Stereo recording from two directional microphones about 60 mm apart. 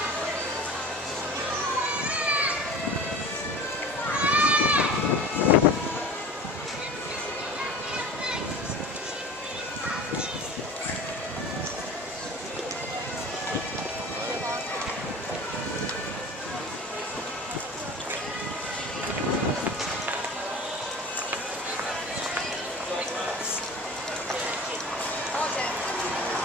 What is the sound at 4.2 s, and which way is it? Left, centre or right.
Run, right.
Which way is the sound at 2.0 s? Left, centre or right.
Right.